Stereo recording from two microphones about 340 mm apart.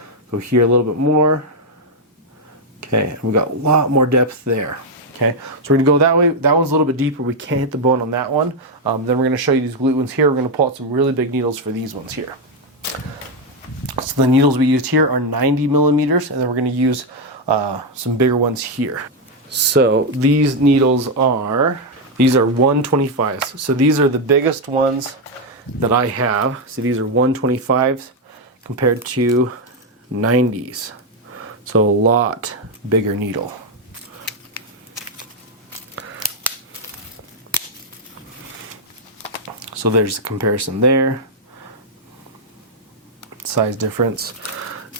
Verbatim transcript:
Go here a little bit more. Okay, we got a lot more depth there. Okay, so we're gonna go that way. That one's a little bit deeper. We can't hit the bone on that one. Um, then we're gonna show you these glute ones here. We're gonna pull out some really big needles for these ones here. So the needles we used here are ninety millimeters, and then we're gonna use uh, some bigger ones here. So these needles are, these are one twenty-fives. So these are the biggest ones that I have. So these are one twenty-fives compared to nineties. So a lot bigger needle. So there's a comparison there. Size difference.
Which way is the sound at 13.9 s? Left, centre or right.
Right.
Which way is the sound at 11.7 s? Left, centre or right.
Right.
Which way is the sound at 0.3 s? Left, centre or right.
Right.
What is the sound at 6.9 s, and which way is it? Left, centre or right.
Speech, right.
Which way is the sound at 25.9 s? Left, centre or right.
Right.